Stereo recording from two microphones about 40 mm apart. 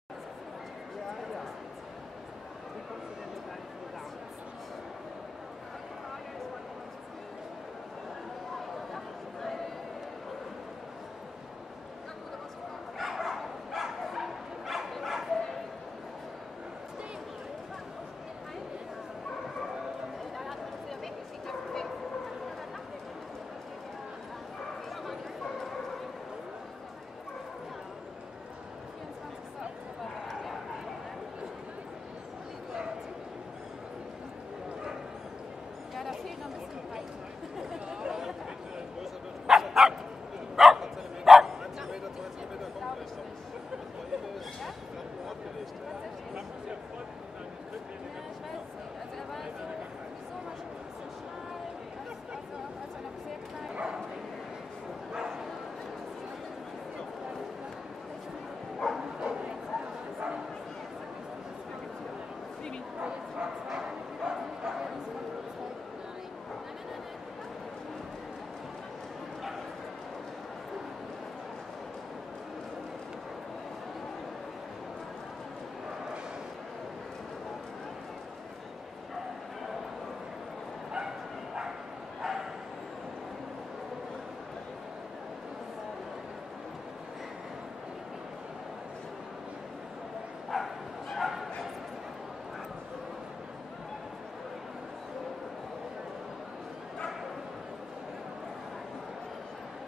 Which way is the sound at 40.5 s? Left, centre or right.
Centre.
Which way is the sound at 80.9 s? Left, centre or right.
Centre.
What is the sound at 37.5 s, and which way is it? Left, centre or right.
Chatter, centre.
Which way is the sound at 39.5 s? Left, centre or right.
Centre.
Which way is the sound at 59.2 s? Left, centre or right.
Right.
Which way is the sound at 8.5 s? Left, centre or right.
Centre.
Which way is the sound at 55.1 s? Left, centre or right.
Centre.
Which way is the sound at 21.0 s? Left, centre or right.
Centre.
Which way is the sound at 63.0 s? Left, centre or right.
Centre.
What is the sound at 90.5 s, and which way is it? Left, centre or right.
Bow-wow, centre.